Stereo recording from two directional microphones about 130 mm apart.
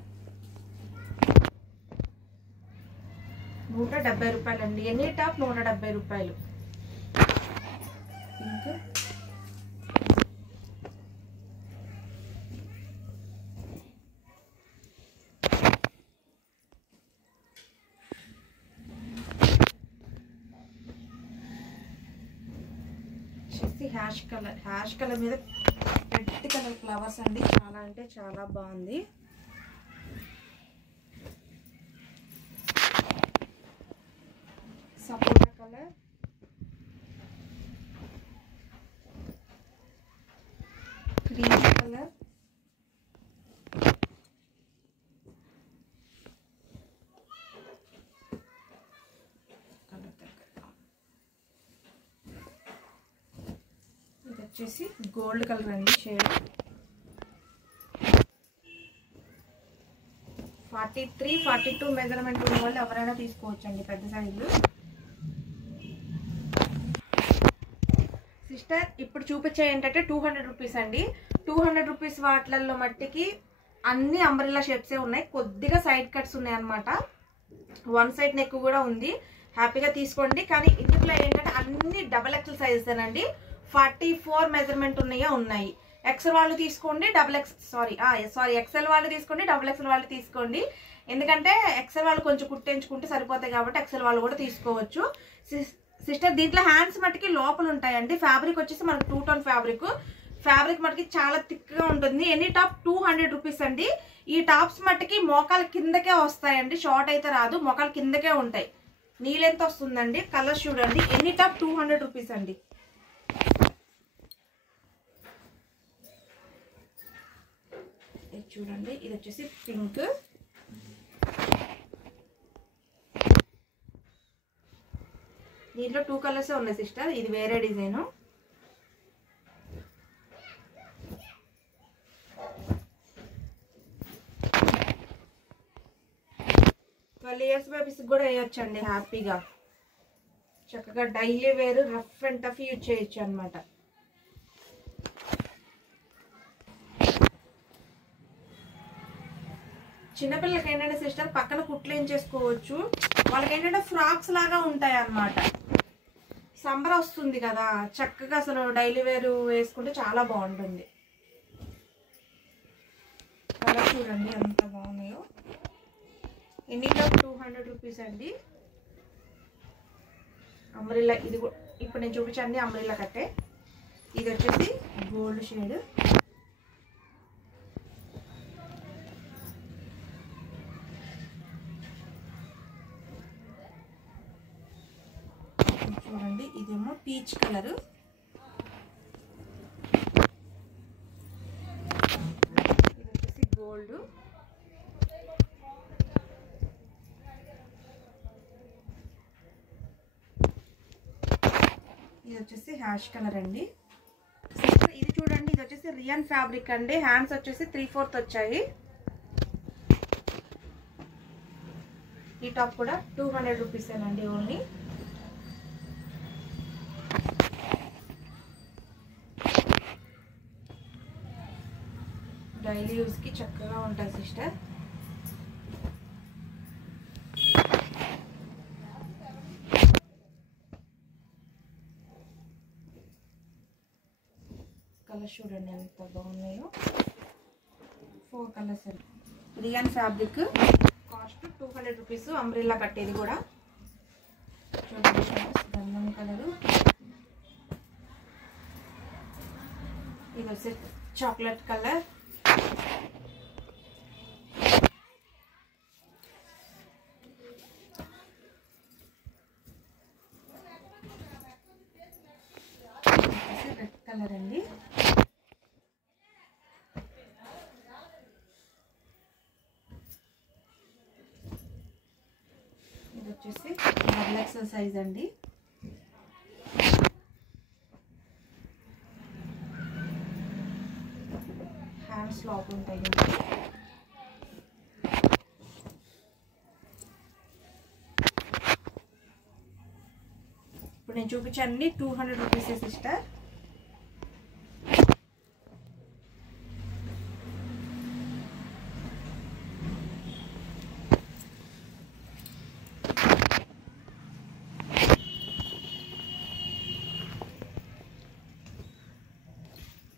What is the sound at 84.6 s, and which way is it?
A woman's voice, 20° right (ahead or behind).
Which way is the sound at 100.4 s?
5° right (ahead or behind).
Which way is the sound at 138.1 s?
Centre (ahead or behind).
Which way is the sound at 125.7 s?
10° right (ahead or behind).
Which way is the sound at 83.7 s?
10° right (ahead or behind).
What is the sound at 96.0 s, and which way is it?
A woman's voice, 5° right (ahead or behind).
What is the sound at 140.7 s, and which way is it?
A woman's voice, centre (ahead or behind).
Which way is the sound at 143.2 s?
5° right (ahead or behind).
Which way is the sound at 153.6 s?
Centre (ahead or behind).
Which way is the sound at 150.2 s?
Centre (ahead or behind).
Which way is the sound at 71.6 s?
20° right (ahead or behind).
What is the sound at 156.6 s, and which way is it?
A woman's voice, centre (ahead or behind).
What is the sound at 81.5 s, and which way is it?
A woman's voice, 25° right (ahead or behind).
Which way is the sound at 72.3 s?
20° right (ahead or behind).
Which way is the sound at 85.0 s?
Centre (ahead or behind).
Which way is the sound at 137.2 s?
Centre (ahead or behind).